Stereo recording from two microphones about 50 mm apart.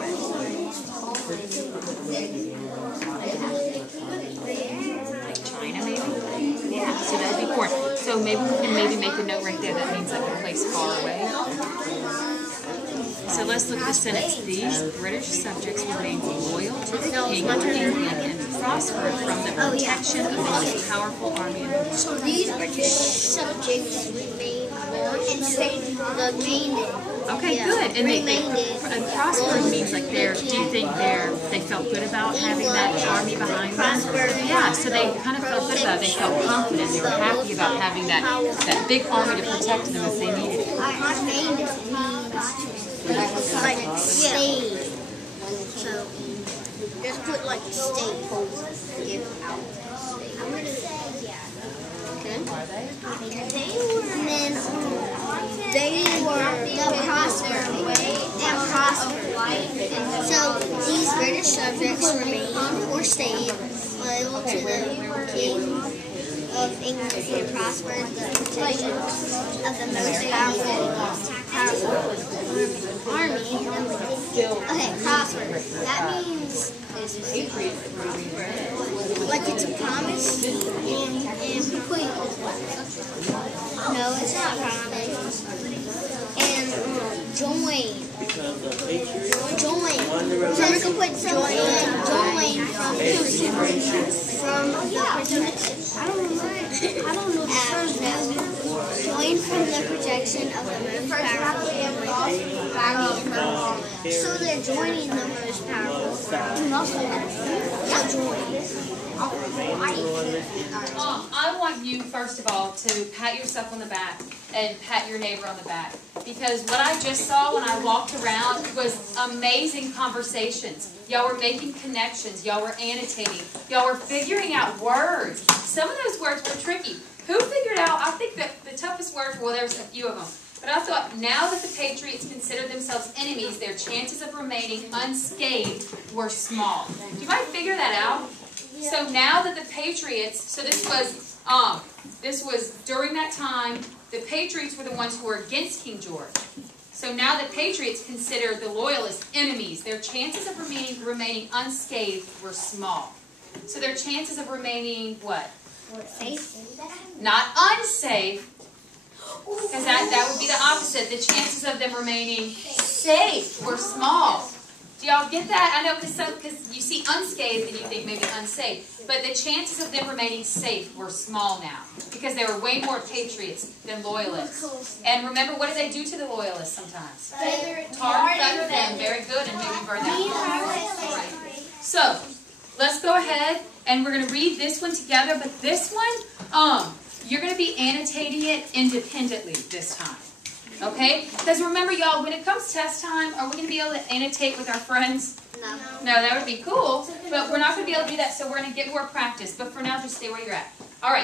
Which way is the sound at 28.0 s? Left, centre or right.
Centre.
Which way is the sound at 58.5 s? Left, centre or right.
Centre.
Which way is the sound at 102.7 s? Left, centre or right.
Left.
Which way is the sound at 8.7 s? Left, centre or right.
Centre.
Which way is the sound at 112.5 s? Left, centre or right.
Centre.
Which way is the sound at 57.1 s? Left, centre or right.
Centre.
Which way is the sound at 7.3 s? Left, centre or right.
Centre.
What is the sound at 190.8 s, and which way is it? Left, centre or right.
A woman's voice, centre.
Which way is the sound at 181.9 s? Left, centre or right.
Centre.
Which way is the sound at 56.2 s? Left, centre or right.
Centre.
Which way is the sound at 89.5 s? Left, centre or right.
Centre.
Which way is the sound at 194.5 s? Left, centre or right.
Centre.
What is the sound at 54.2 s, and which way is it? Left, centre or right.
A child's voice, centre.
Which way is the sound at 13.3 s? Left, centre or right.
Centre.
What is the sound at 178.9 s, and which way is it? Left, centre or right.
Children playing, centre.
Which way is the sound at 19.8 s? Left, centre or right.
Centre.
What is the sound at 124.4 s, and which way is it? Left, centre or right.
A woman's voice, centre.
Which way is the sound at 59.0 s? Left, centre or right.
Left.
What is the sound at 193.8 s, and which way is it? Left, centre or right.
A woman's voice, centre.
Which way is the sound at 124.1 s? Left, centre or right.
Left.